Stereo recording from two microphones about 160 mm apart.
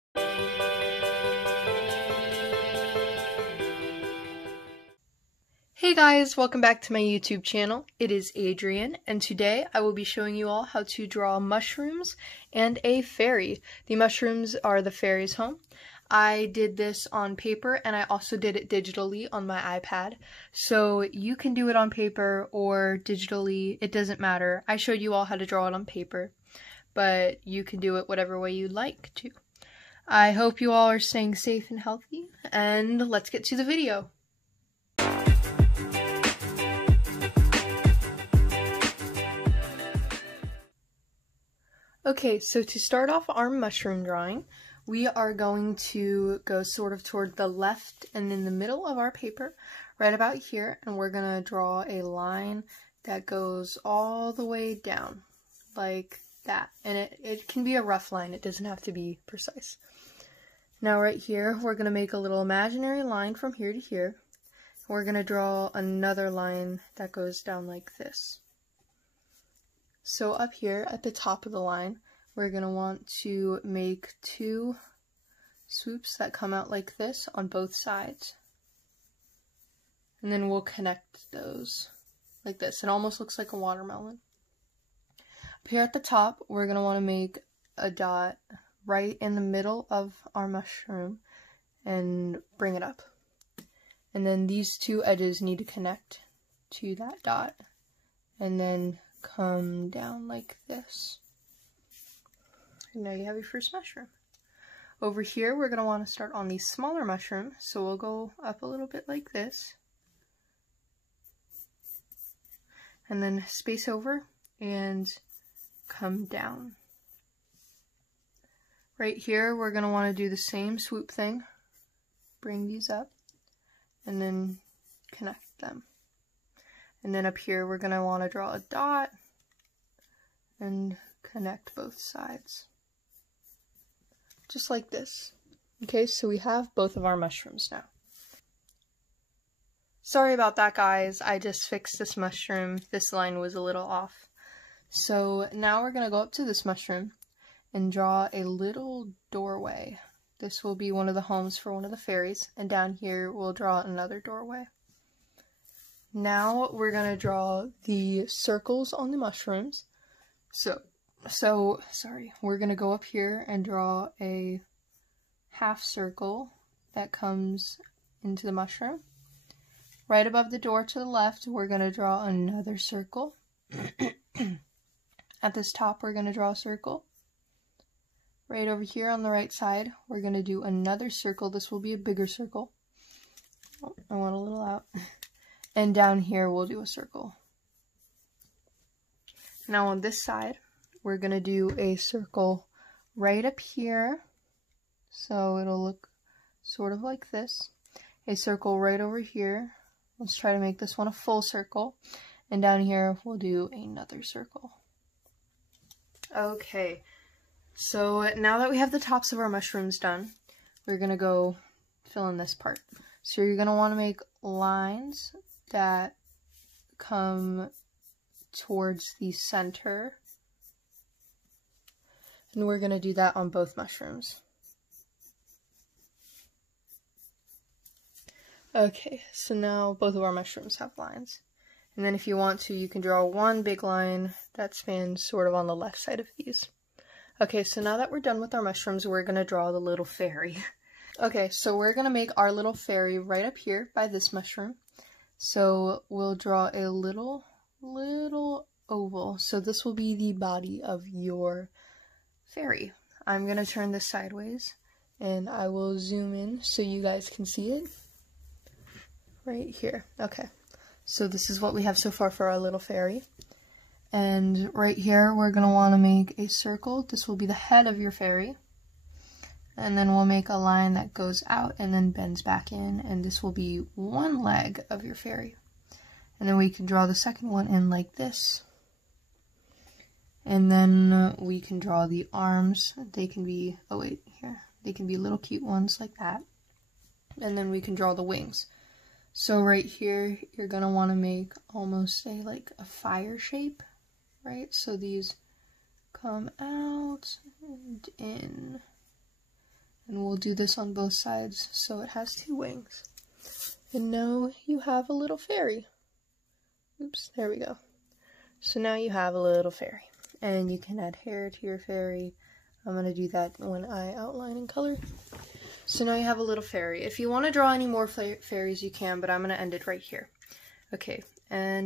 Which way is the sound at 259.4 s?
15° right (ahead or behind).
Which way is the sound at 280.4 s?
25° right (ahead or behind).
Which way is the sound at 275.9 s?
20° right (ahead or behind).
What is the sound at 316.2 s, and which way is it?
Speech, 10° right (ahead or behind).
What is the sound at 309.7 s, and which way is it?
Speech, 20° right (ahead or behind).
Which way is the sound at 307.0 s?
30° right (ahead or behind).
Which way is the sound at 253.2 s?
20° right (ahead or behind).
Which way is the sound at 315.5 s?
35° right (ahead or behind).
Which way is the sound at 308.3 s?
10° right (ahead or behind).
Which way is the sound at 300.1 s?
35° right (ahead or behind).